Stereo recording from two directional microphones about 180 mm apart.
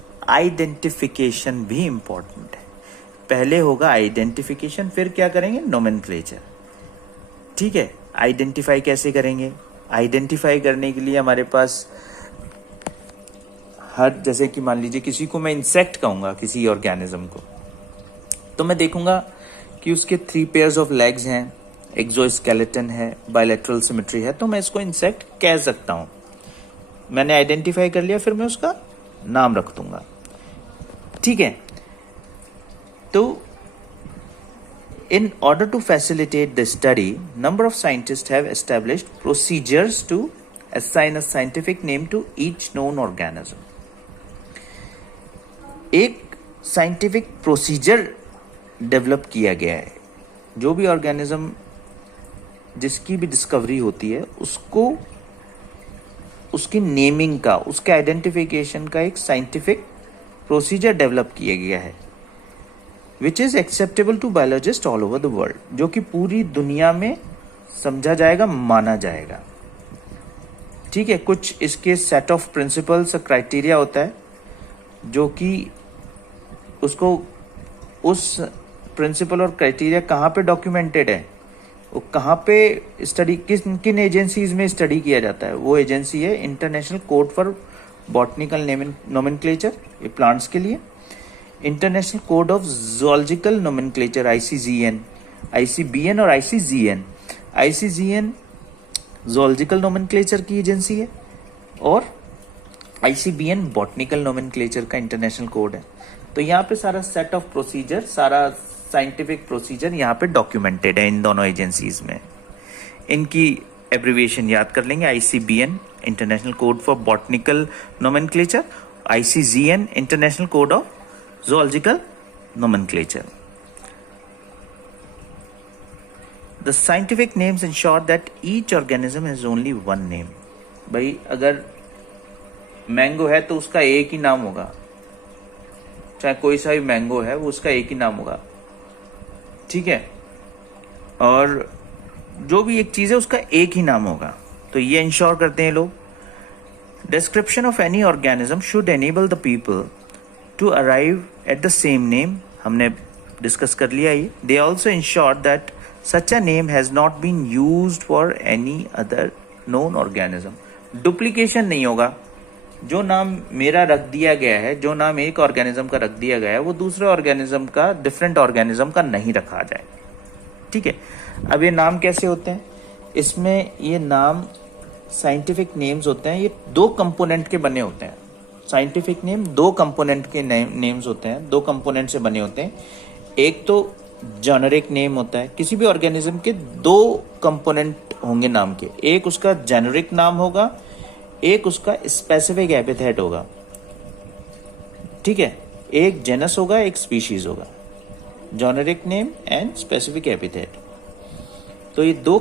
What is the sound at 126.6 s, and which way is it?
Speech, 45° right (ahead or behind).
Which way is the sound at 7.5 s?
50° right (ahead or behind).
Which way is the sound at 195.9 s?
35° right (ahead or behind).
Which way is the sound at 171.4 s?
25° right (ahead or behind).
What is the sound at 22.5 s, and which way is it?
Speech, 15° right (ahead or behind).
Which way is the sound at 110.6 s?
45° right (ahead or behind).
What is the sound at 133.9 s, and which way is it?
Speech, centre (ahead or behind).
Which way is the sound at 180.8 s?
30° right (ahead or behind).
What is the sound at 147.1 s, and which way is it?
Speech, 40° right (ahead or behind).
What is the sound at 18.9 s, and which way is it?
Speech, 10° right (ahead or behind).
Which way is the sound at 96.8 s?
15° right (ahead or behind).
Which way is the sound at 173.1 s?
35° right (ahead or behind).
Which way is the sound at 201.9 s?
35° right (ahead or behind).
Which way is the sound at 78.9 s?
15° right (ahead or behind).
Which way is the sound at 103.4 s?
20° right (ahead or behind).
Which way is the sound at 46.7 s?
25° right (ahead or behind).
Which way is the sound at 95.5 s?
15° right (ahead or behind).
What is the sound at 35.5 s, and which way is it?
Speech, 20° right (ahead or behind).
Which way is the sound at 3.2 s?
50° right (ahead or behind).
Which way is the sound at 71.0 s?
15° right (ahead or behind).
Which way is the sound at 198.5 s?
35° right (ahead or behind).